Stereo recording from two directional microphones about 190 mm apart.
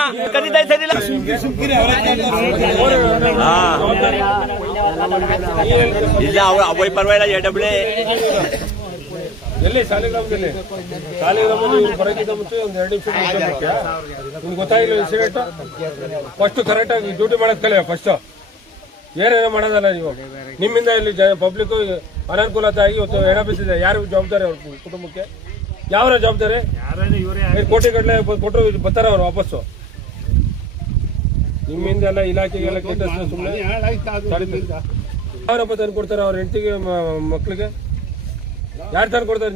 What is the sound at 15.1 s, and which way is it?
A man's voice, 25° right (ahead or behind).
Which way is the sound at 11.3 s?
30° right (ahead or behind).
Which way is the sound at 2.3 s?
40° right (ahead or behind).